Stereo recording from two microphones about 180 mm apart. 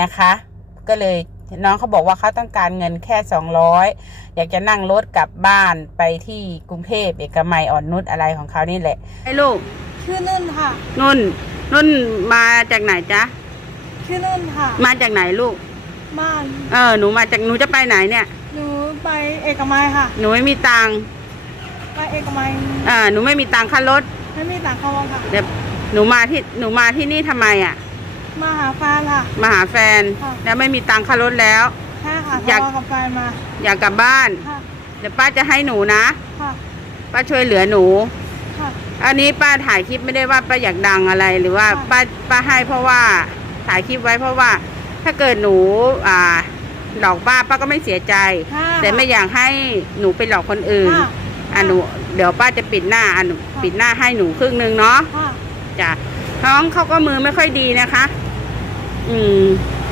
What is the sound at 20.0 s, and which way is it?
Speech, 15° right (ahead or behind).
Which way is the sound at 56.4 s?
15° right (ahead or behind).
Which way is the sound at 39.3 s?
5° right (ahead or behind).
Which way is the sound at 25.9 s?
10° right (ahead or behind).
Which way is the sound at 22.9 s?
10° right (ahead or behind).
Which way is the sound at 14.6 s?
20° right (ahead or behind).